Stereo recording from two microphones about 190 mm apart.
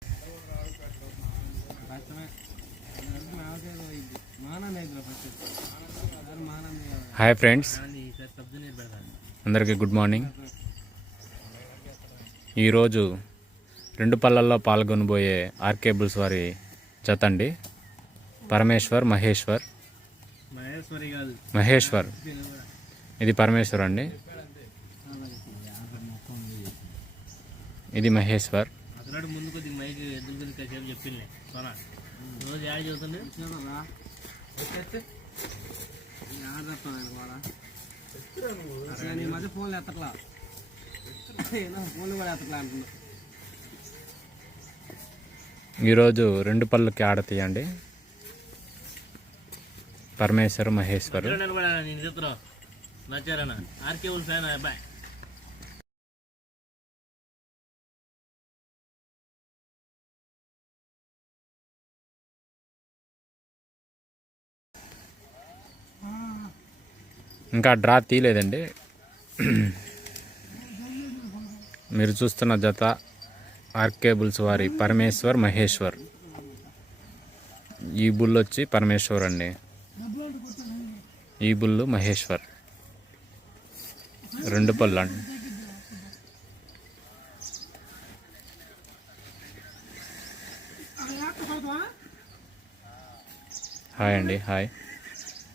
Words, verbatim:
Hi friends, అందరికీ good morning. ఈరోజు రెండు పళ్ళల్లో పాల్గొనబోయే ఆర్కేబుల్స్ వారి జత అండి. పరమేశ్వర్ మహేశ్వర్ మహేశ్వర్ ఇది పరమేశ్వర్ అండి, ఇది మహేశ్వర్. మధ్య ఫోన్లు ఎత్తట్లా, ఫోన్లు కూడా ఎత్తట్లా అంటున్నా. ఈరోజు రెండు పళ్ళకి ఆడ తీయండి. పరమేశ్వర్ మహేశ్వర్. ఇంకా డ్రా తీయలేదండి. మీరు చూస్తున్న జత ఆర్కేబుల్స్ వారి పరమేశ్వర్ మహేశ్వర్. ఈ బుల్ వచ్చి పరమేశ్వర్ అండి, ఈ బుల్లు మహేశ్వర్. రెండు పళ్ళు అండి. హాయ్ అండి, హాయ్.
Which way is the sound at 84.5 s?
Centre (ahead or behind).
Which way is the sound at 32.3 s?
80° left.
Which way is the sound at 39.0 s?
65° left (ahead or behind).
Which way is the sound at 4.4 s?
65° left (ahead or behind).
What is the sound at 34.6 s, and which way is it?
Speech, 70° left (ahead or behind).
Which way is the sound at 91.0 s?
65° left (ahead or behind).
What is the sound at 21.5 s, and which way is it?
Speech, 5° left (ahead or behind).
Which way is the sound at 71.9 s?
10° left (ahead or behind).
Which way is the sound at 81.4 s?
5° left (ahead or behind).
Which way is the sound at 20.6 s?
65° left (ahead or behind).